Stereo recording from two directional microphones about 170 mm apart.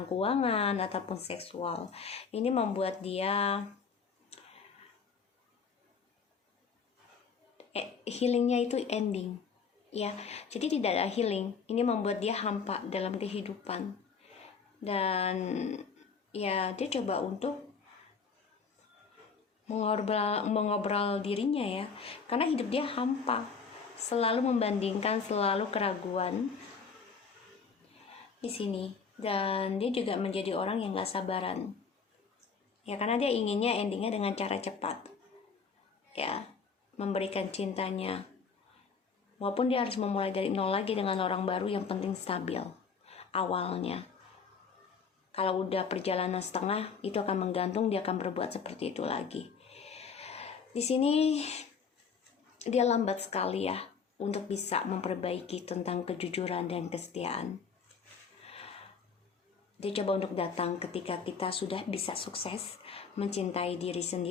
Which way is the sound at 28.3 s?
35° left (ahead or behind).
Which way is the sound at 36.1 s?
35° left (ahead or behind).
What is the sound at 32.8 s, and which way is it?
A woman's voice, 40° left (ahead or behind).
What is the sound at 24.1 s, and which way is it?
A woman's voice, 35° left (ahead or behind).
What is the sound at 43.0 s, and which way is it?
Speech, 35° left (ahead or behind).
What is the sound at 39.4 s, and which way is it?
A woman's voice, 35° left (ahead or behind).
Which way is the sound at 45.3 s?
35° left (ahead or behind).